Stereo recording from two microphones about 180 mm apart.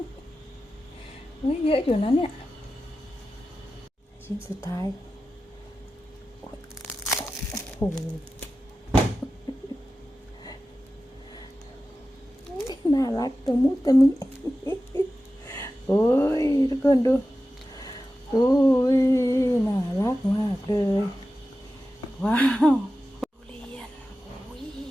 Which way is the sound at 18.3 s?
20° left (ahead or behind).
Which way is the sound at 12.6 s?
20° left (ahead or behind).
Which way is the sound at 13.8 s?
15° left (ahead or behind).